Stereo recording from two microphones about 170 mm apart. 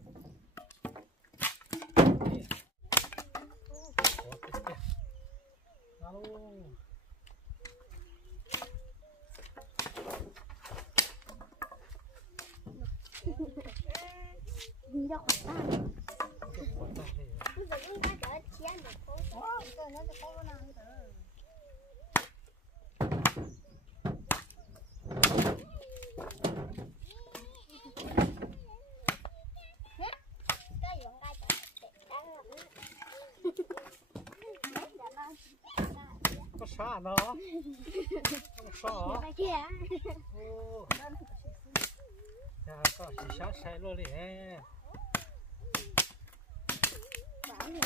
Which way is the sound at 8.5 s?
40° left (ahead or behind).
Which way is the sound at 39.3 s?
5° right (ahead or behind).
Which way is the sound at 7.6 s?
20° left (ahead or behind).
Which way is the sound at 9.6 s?
20° left (ahead or behind).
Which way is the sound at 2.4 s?
10° left (ahead or behind).